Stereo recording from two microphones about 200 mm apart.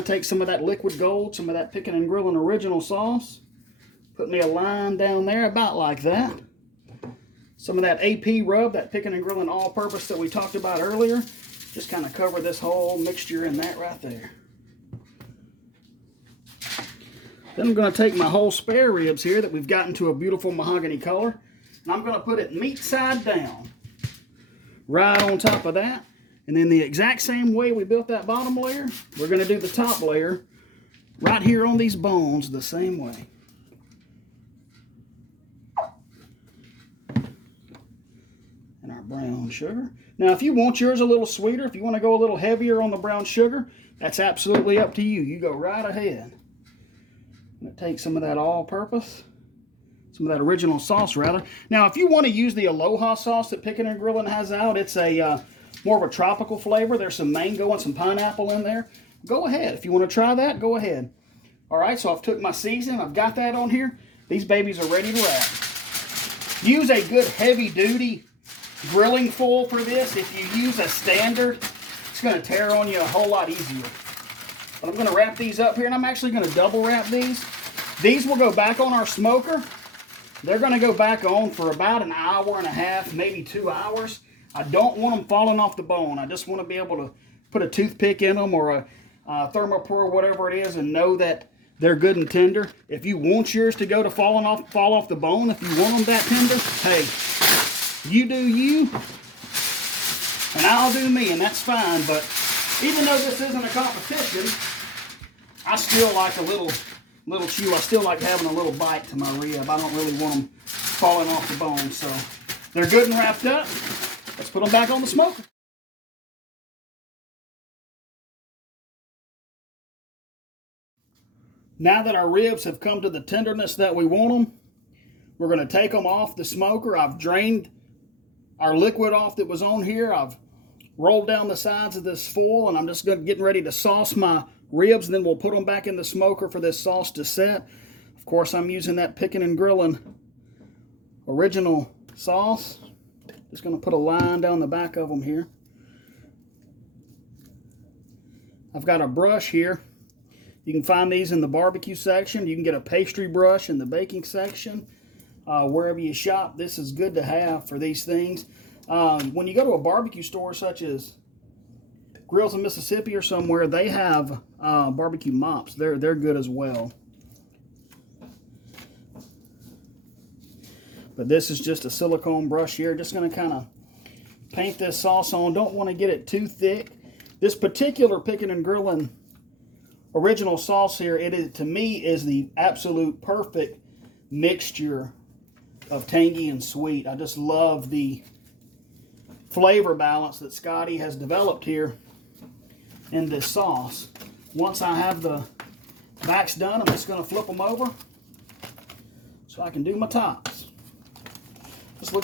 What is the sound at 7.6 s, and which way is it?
Speech, 50° left (ahead or behind).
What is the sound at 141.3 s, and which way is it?
Speech, 50° left (ahead or behind).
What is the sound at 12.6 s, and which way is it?
Speech, 40° left (ahead or behind).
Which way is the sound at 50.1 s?
40° left (ahead or behind).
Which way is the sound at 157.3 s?
45° left (ahead or behind).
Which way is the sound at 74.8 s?
30° left (ahead or behind).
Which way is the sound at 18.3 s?
35° left (ahead or behind).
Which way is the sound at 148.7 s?
45° left (ahead or behind).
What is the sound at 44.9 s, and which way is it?
Speech, 45° left (ahead or behind).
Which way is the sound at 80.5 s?
35° left (ahead or behind).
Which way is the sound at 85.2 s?
50° left (ahead or behind).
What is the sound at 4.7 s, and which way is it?
Speech, 40° left (ahead or behind).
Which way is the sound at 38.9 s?
40° left (ahead or behind).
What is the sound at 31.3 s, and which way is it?
Speech, 55° left (ahead or behind).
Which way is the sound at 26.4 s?
55° left (ahead or behind).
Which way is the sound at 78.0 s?
35° left (ahead or behind).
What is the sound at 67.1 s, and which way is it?
Speech, 50° left (ahead or behind).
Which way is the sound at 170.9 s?
45° left (ahead or behind).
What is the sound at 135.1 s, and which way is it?
Speech, 45° left (ahead or behind).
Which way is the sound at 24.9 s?
30° left (ahead or behind).